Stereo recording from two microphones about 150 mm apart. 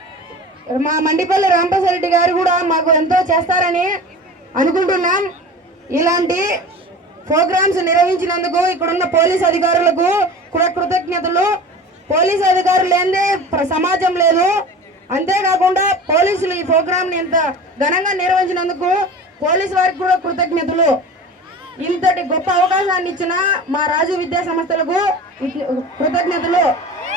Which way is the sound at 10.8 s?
50° right (ahead or behind).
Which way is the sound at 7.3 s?
20° right (ahead or behind).